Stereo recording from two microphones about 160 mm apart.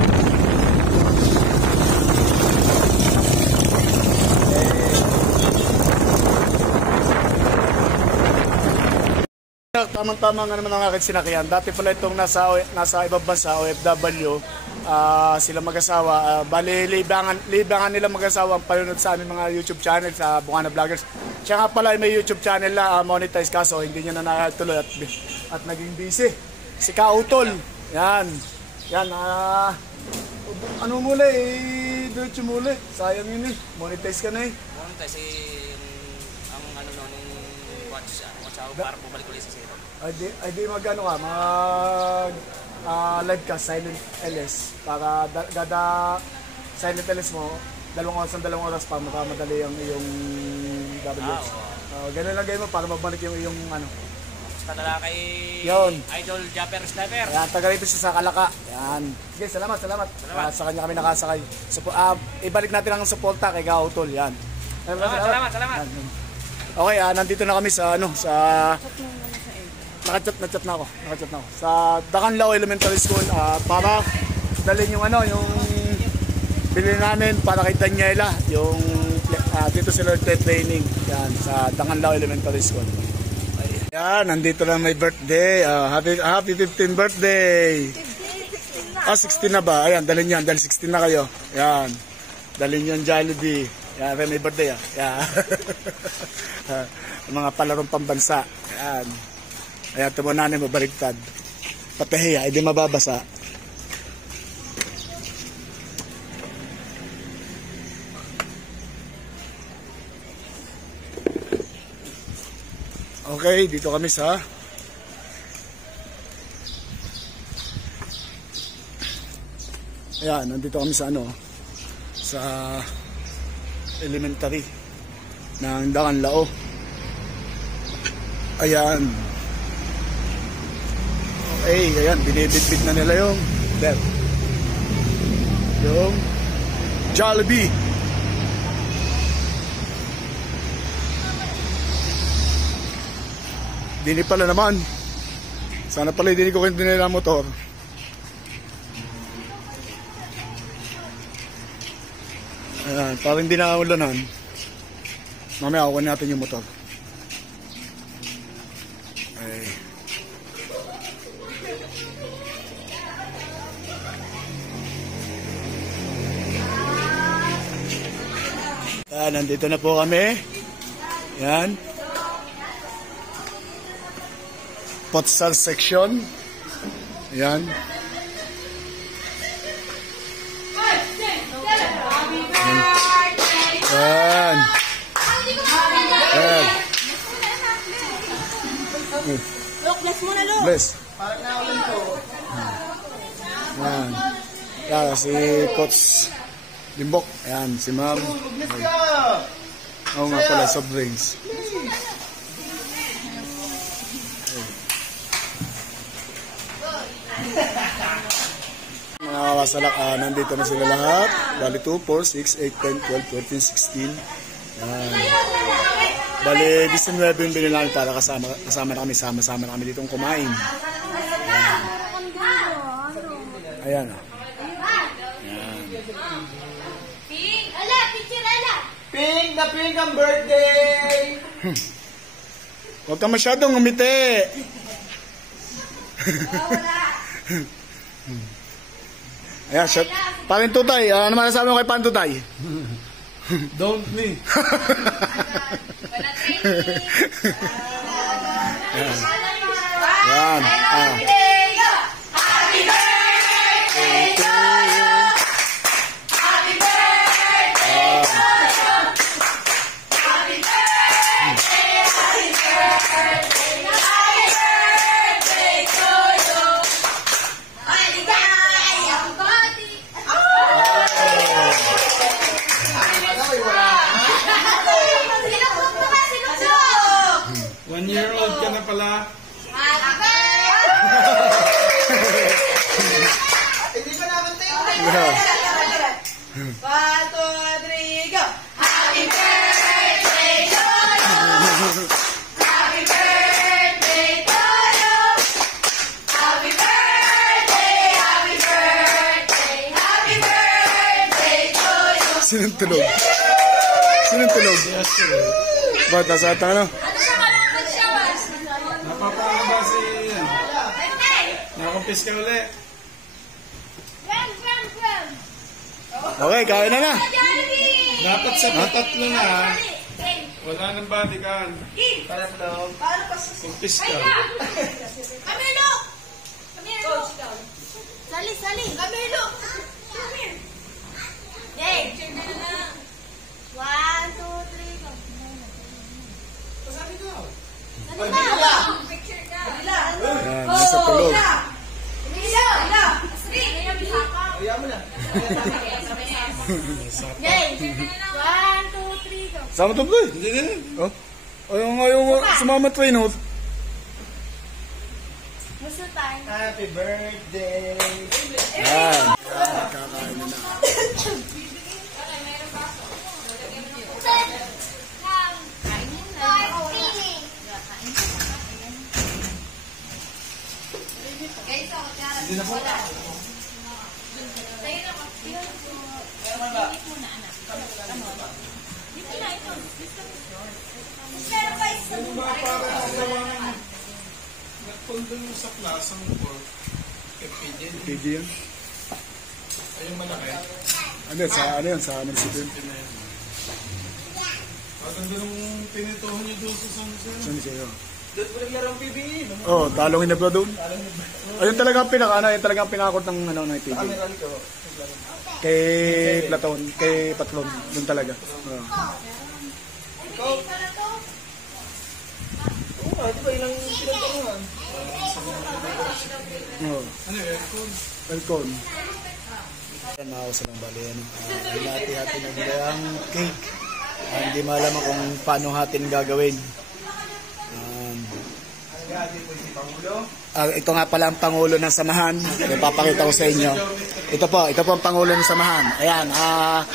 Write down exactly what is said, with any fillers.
Tamang-tama nga naman ang aking sinakyan. Dati pala itong nasa, nasa ibang bansa, O F W, uh, sila mag-asawa. Uh, bali, libangan, libangan nila mag-asawa ang palunod sa aming mga YouTube channel sa Bungana Vloggers. Siya nga pala may YouTube channel na uh, monetize kaso hindi niya na nakatuloy at, at naging busy. Si Kautol. Yan. Yan. Uh, ano muli? Eh, diretso muli. Sayang yun eh. Monetize ka na eh. Monetize eh. Ang ano nun, yung watch, watch out para bumalik ulit sa zero. Ay di, ay di mag ano ka, mag uh, live ka, silent L S para da, gada silent L S mo, dalawang oras ng dalawang oras pa makamadali ang iyong W H. Ah, uh, ganun lang gawin mo para mabalik yung iyong ano. Basta na kay yun. Idol Japper Sniper. Ayan, taga rito siya sa Kalaka. Yan. Sige, salamat, salamat. salamat. Uh, sa kanya kami nakasakay. So, uh, ibalik natin ang suporta kay Kautol. Yan. Salamat, salamat. salamat, salamat. Yan. Okay, uh, nandito na kami sa ano, sa Nakachat na chat na ako. Nakachat na ako. Sa Dacanlao Elementary School uh, para dalhin yung ano, yung bilhin namin para kay Daniela, yung uh, dito sila training yan sa Dacanlao Elementary School. Yan, nandito na may birthday. Uh, happy happy fifteenth birthday. Ah, sixteen na ba? Ayan, dalhin yan. Dahil sixteen na kayo. Yan. Dalhin yung Jollibee. Yan, may birthday ah. Yan. Mga palarong pambansa. Yan. Kaya tumunanin mo, baligtad. Papahiya, hindi mababasa. Okay, dito kami sa ayan, nandito kami sa ano sa elementary ng Dacanlao. Ayan. Okay, ayan, binibitbit na nila yung there. Yung Jollibee. Dini pala naman. Sana pala dini ko kayo dinila motor. Ayan, parang hindi na ulanan. Mamaya akuha natin yung motor. Ay. Ayan, nandito na po kami. Ayan. Futsal section. Ayan. Ayan. Ayan. Look, bless mo na, look. Bless. Parang naulan ko. Ayan. Ayan, si Coach Limbok. Ayan, si Ma'am. Oo nga pala, soft drinks. Mga kasalak, ah, nandito na sila lahat. Bali two, four, six, eight, ten, twelve, thirteen, sixteen. Ayan. Bali nineteen yung binilang para kasama, kasama na kami, sama-sama na kami ditong kumain. Ayan. Ayan. Ayan. Pink! Ala! Picture ala! Pink! Na pink ang birthday! Huwag ka masyadong umiti. Wala. Ayan, shot. Palintutay, ano masasabi mo kay Pantutay? Don't me. Wala training. Ayan. Ayan. Happy birthday to you. Happy birthday to you. Happy birthday, happy birthday, happy birthday to you. Happy birthday, everybody. One year old ka na pala. Hindi pa naman tayo. One, two, three, go! Happy birthday to you! Happy birthday to you! Happy birthday, happy birthday, happy birthday to you! Sinong tulog? Sinong tulog? Ba't nasa ata ano? Napapakaba si... Nakakumpis ka ulit. Okay, kaya na na. Dapat sa patatlo na. Wala nang body kan. Tatlo. Kumpis ka. Camilo! Camilo! Sali, sali. Camilo! Hey! One, two, three, go. Pasabi ko. Sali na. Picture ka. Yan, nasa tulog. Camilo! Ayaw mo na. Okay. One, two, three, go. Sama to bro. Hindi, hindi. Oh. Ayaw nga yung sumama train, no? Musta tayo? Happy birthday. Yan. Kakain na na. Hindi na po. Tayo na ko. Dito muna, anak. Dito na, ito. Dito na. Ano ba parang gawang nagpundo mo sa klasang pork? K P D? K P D yun? Ay, yung malaki? Ano yun? Sa ano yun? Sa anong sipin? Parang ganun pinituhan niyo doon sa San Jose. San Jose, yun. Doon po naglarang P B E. Oo, talong inabla doon. Ayun talaga ang pinaka, ano, yun talaga ang pinakakot ng ano, ng P B E. Kay Platon, kay Patlon, doon talaga. Oo. Ikaw? Oo, di ba ilang pinagtanungan? Oo. Ano yun? Aircon? Aircon. Ayan, nakakasa lang bali. Hinati-hati na nila ang cake. Hindi malaman kung paano hating gagawin. Uh, ito nga pala ang Pangulo ng Samahan. Ipapakita ko sa inyo. Ito po, ito po ang Pangulo ng Samahan. Ayan, ah... Uh,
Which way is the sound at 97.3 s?
10° left (ahead or behind).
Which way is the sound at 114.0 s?
5° left (ahead or behind).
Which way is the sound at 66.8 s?
5° right (ahead or behind).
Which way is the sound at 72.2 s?
Centre (ahead or behind).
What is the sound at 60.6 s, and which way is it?
Speech, 25° right (ahead or behind).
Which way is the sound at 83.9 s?
5° left (ahead or behind).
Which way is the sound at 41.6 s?
15° right (ahead or behind).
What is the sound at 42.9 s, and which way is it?
Speech, 15° right (ahead or behind).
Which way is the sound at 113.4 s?
10° left (ahead or behind).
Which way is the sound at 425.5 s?
Centre (ahead or behind).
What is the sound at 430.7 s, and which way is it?
Speech, 5° left (ahead or behind).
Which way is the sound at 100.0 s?
5° right (ahead or behind).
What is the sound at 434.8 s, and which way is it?
Speech, 15° left (ahead or behind).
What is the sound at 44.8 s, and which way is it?
Speech, 20° right (ahead or behind).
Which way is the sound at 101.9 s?
5° right (ahead or behind).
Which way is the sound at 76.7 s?
Centre (ahead or behind).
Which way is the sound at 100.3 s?
10° left (ahead or behind).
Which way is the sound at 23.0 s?
10° right (ahead or behind).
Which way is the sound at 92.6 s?
5° left (ahead or behind).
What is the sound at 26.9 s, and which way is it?
Speech, 10° right (ahead or behind).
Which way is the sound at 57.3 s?
20° right (ahead or behind).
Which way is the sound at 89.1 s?
Centre (ahead or behind).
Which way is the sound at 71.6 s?
5° left (ahead or behind).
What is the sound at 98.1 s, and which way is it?
A man's voice, 15° left (ahead or behind).